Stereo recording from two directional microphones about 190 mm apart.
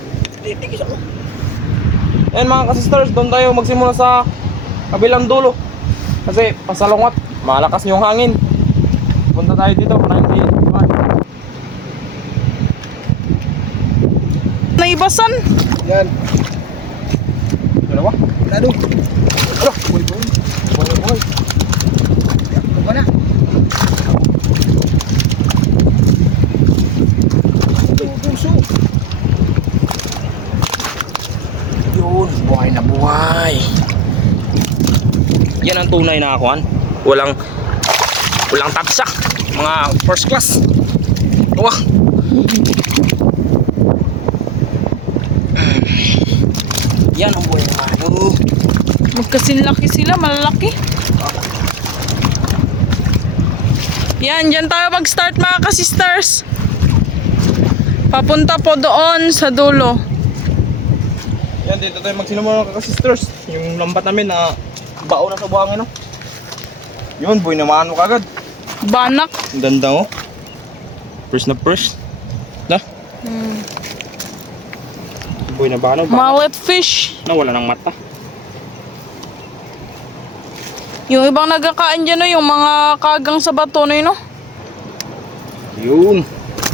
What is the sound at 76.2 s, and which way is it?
Speech, 5° right (ahead or behind).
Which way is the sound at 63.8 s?
40° right (ahead or behind).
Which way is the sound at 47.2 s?
50° right (ahead or behind).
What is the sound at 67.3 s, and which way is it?
Speech, 15° right (ahead or behind).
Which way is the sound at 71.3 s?
40° right (ahead or behind).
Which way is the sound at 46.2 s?
30° right (ahead or behind).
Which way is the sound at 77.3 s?
45° right (ahead or behind).